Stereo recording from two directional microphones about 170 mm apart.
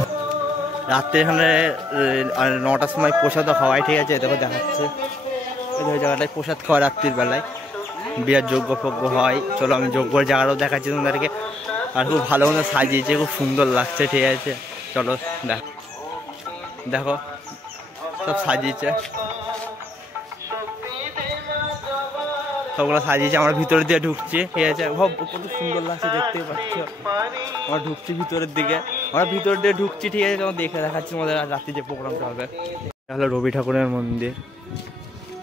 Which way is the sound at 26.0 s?
25° right (ahead or behind).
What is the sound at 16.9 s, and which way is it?
Music, 5° right (ahead or behind).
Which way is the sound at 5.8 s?
15° left (ahead or behind).